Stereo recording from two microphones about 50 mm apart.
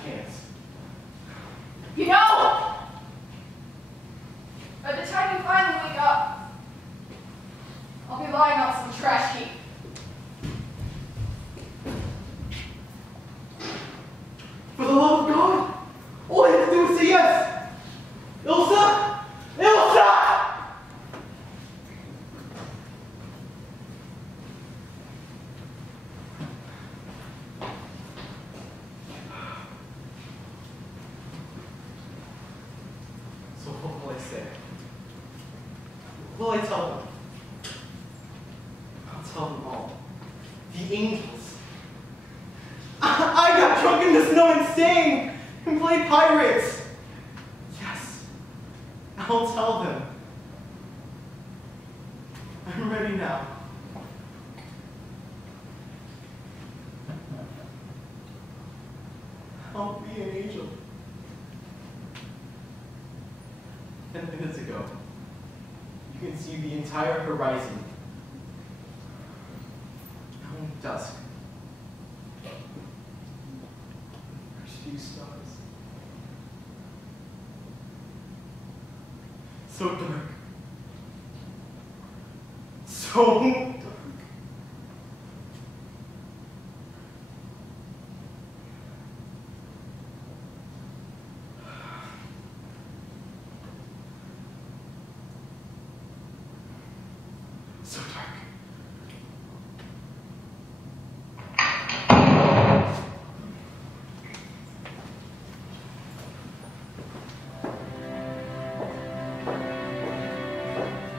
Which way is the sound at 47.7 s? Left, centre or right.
Centre.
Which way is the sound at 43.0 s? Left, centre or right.
Centre.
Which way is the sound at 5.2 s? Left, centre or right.
Centre.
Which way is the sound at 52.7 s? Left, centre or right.
Centre.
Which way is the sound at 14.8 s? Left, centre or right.
Right.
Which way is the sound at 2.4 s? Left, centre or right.
Centre.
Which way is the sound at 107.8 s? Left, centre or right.
Centre.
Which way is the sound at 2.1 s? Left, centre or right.
Right.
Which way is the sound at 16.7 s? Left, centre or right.
Right.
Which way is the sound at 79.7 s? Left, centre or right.
Centre.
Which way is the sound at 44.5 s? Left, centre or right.
Centre.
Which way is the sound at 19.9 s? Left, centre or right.
Centre.